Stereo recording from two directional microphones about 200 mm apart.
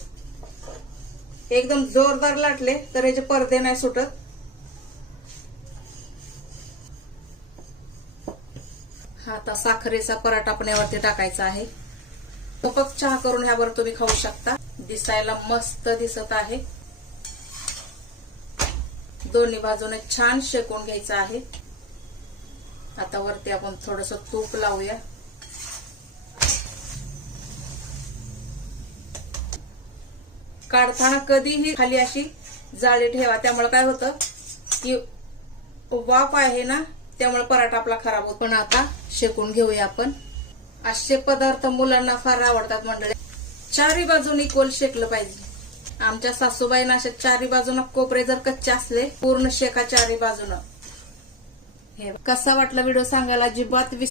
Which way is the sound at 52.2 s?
40° left (ahead or behind).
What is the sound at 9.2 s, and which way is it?
A woman's voice, 55° left (ahead or behind).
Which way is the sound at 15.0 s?
60° left (ahead or behind).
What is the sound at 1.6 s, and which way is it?
A woman's voice, 45° left (ahead or behind).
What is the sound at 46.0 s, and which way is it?
Speech, 50° left (ahead or behind).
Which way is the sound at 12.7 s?
55° left (ahead or behind).